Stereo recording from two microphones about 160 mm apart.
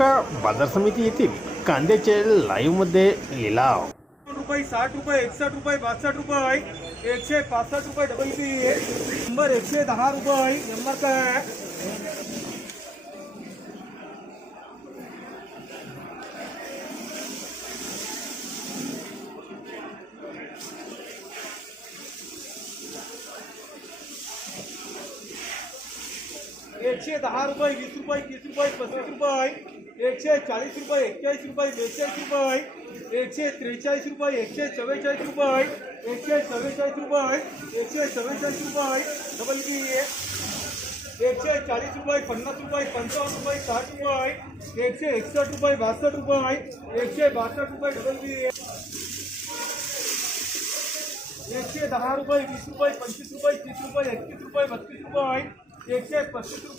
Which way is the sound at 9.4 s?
20° right (ahead or behind).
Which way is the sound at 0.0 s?
Centre (ahead or behind).